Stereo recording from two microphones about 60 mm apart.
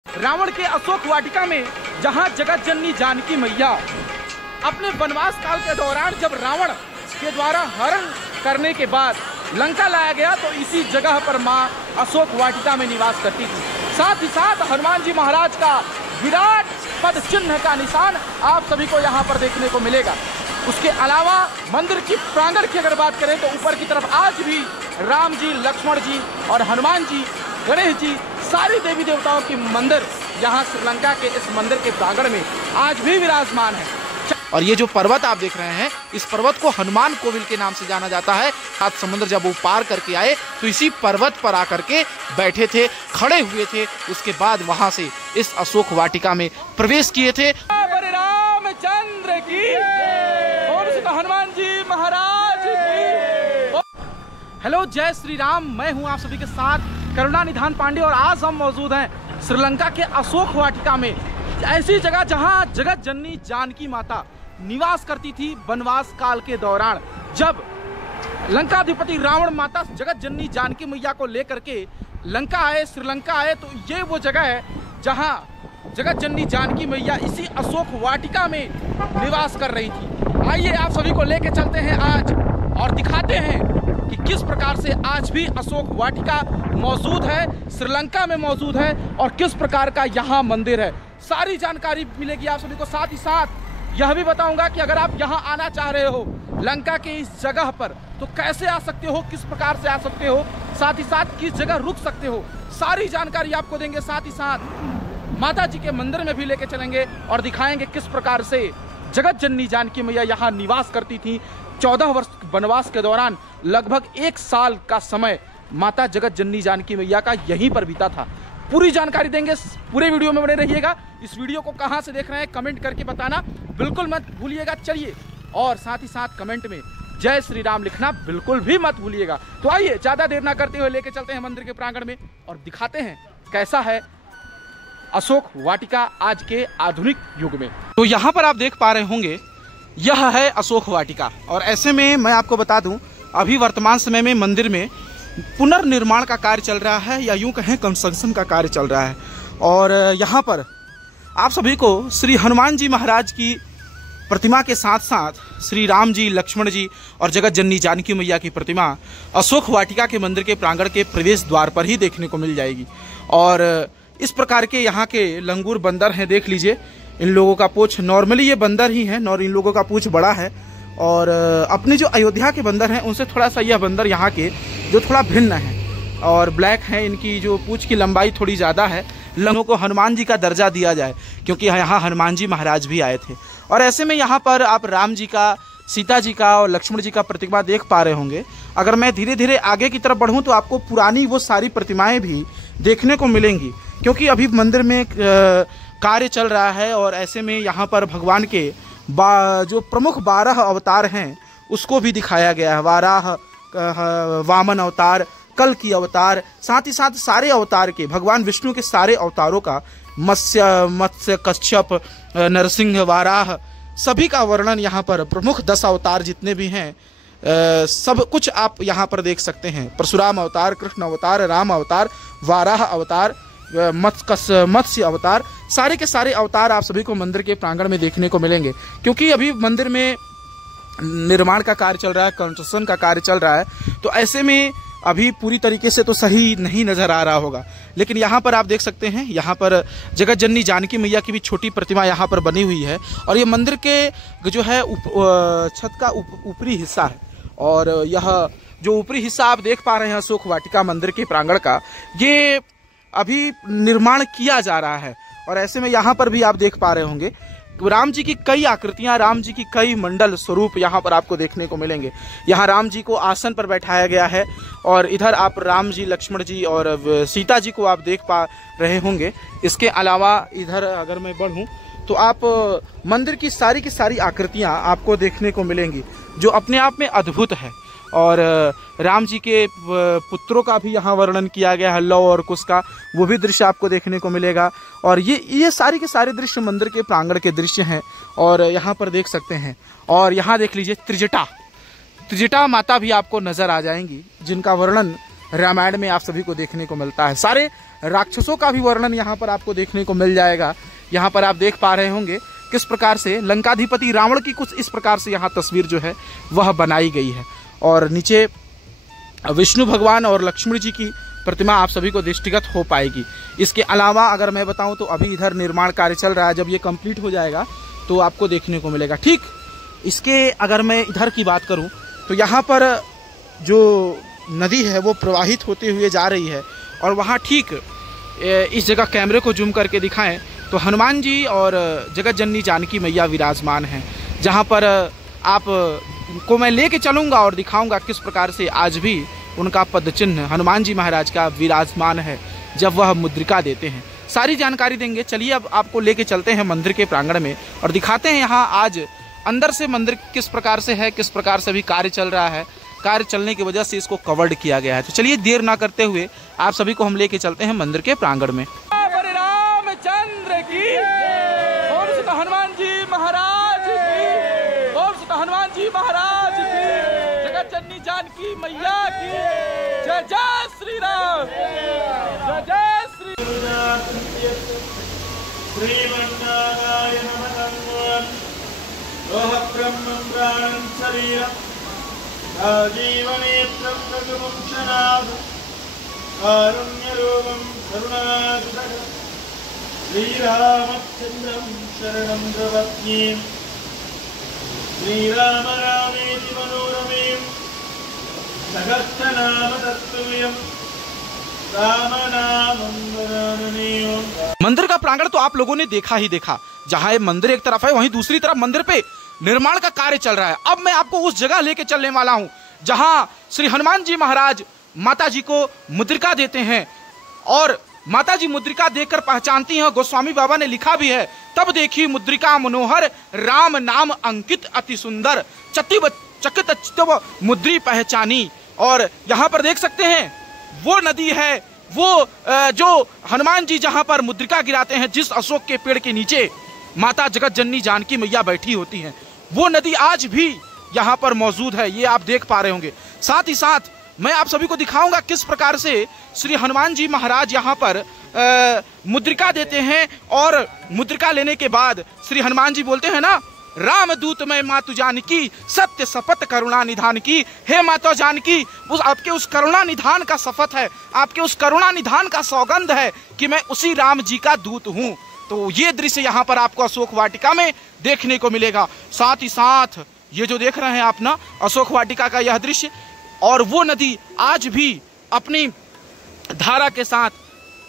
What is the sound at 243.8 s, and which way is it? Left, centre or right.
A man's voice, right.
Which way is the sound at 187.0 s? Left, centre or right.
Left.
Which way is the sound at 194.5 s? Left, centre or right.
Left.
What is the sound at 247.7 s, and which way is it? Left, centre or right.
Speech, right.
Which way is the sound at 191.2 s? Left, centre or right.
Left.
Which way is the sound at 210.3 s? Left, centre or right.
Left.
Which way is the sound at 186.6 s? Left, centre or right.
Left.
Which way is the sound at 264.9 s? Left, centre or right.
Left.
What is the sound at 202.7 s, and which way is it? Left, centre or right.
A man's voice, left.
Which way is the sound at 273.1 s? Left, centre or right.
Left.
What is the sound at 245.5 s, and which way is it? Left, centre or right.
Speech, right.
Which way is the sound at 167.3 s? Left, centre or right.
Left.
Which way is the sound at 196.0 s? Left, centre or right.
Centre.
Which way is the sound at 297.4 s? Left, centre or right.
Left.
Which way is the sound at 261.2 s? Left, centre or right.
Left.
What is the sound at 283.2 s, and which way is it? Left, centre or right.
Speech, left.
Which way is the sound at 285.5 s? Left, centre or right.
Left.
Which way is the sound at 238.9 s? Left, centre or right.
Centre.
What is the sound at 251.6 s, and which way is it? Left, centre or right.
Speech, left.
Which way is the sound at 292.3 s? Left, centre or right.
Centre.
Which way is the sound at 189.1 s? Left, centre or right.
Left.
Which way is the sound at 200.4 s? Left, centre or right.
Left.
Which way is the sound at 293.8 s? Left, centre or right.
Left.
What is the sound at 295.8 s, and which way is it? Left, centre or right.
Speech, left.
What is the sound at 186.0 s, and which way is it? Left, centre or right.
Speech, left.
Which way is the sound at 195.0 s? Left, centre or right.
Left.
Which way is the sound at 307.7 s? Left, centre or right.
Left.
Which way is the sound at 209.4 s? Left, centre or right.
Left.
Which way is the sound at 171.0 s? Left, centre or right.
Left.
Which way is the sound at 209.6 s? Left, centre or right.
Left.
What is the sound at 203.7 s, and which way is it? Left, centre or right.
Speech, left.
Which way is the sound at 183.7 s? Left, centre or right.
Left.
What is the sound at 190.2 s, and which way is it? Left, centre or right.
Speech, left.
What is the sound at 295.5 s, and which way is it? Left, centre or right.
Speech, left.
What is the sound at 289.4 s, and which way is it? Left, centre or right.
Speech, left.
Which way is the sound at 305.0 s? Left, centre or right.
Left.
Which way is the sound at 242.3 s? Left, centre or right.
Centre.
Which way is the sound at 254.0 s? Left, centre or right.
Left.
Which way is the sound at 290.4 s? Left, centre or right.
Left.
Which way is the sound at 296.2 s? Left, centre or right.
Left.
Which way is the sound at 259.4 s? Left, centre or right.
Left.